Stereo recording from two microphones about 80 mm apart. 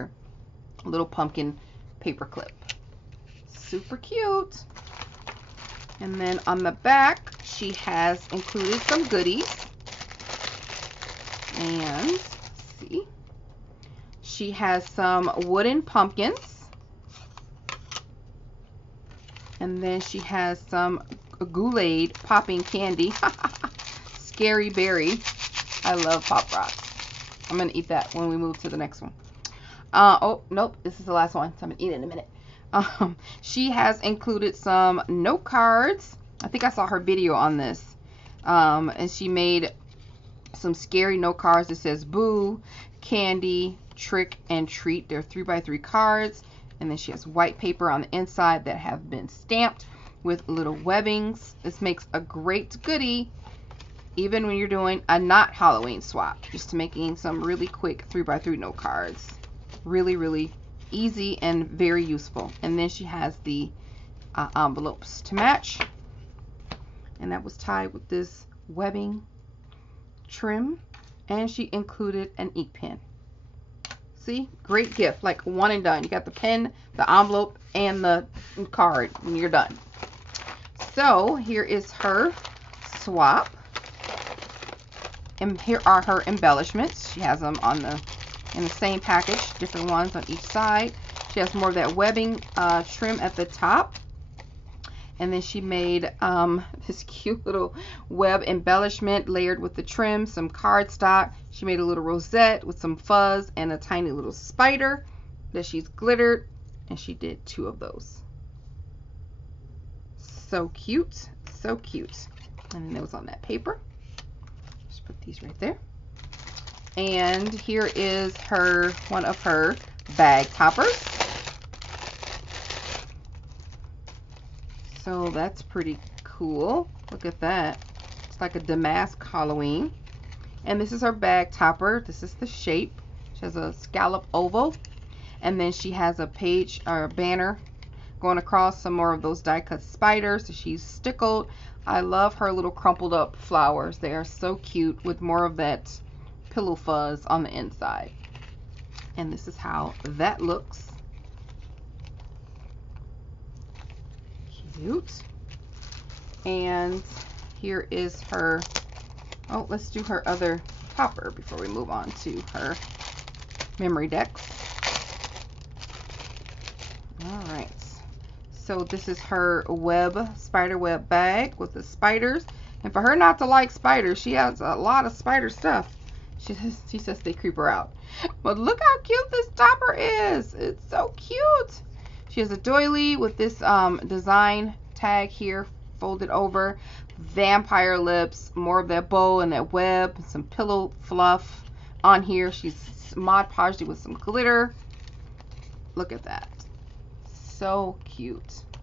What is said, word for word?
little pumpkin paper clip. Super cute. And then on the back, she has included some goodies. And, let's see, she has some wooden pumpkins. And then she has some Kool-Aid popping candy. Scary berry. I love Pop Rocks. I'm going to eat that when we move to the next one. Uh, oh, nope. This is the last one, so I'm going to eat it in a minute. Um, she has included some note cards. I think I saw her video on this. Um, and she made some scary note cards that says boo, candy, trick, and treat. They're three by three cards. And then she has white paper on the inside that have been stamped with little webbings. This makes a great goodie even when you're doing a not Halloween swap. Just making some really quick three by three note cards. Really, really easy and very useful. And then she has the uh, envelopes to match. And that was tied with this webbing trim. And she included an ink pen. See? Great gift. Like one and done. You got the pen, the envelope, and the card when you're done. So here is her swap. And here are her embellishments. She has them on the in the same package, different ones on each side. She has more of that webbing uh, trim at the top. And then she made um, this cute little web embellishment layered with the trim, some cardstock. She made a little rosette with some fuzz and a tiny little spider that she's glittered. And she did two of those. So cute, so cute. And those on that paper. Just put these right there. And here is her one of her bag toppers. So that's pretty cool. Look at that. It's like a damask Halloween. And this is her bag topper. This is the shape. She has a scallop oval. And then she has a page or a banner going across, some more of those die cut spiders that she's stickled. I love her little crumpled up flowers. They are so cute with more of that pillow fuzz on the inside. And this is how that looks. Cute. And here is her, oh, let's do her other topper before we move on to her memory decks. All right. So this is her web, spider web bag with the spiders. And for her not to like spiders, she has a lot of spider stuff. She says, she says they creep her out. But look how cute this topper is. It's so cute. She has a doily with this um, design tag here folded over. Vampire lips, more of that bow and that web. Some pillow fluff on here. She's Mod Podged with some glitter. Look at that. So cute.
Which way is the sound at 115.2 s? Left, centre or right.
Centre.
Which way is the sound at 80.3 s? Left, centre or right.
Centre.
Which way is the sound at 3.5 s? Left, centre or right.
Centre.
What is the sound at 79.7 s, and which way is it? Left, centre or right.
Crumpling, left.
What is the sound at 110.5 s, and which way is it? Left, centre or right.
Speech, centre.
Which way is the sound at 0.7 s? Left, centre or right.
Centre.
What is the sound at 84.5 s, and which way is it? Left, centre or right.
Speech, centre.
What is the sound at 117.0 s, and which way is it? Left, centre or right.
Speech, centre.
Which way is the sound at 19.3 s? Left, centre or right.
Centre.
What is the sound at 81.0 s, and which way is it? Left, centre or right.
Crumpling, centre.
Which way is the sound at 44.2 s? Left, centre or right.
Centre.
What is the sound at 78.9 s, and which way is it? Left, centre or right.
Speech, left.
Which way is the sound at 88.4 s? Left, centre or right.
Centre.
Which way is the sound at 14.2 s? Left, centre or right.
Centre.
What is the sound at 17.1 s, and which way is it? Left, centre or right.
Scissors, centre.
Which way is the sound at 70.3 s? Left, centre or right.
Centre.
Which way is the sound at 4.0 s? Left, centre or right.
Centre.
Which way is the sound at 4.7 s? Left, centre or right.
Left.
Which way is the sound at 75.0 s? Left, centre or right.
Centre.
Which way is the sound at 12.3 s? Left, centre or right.
Left.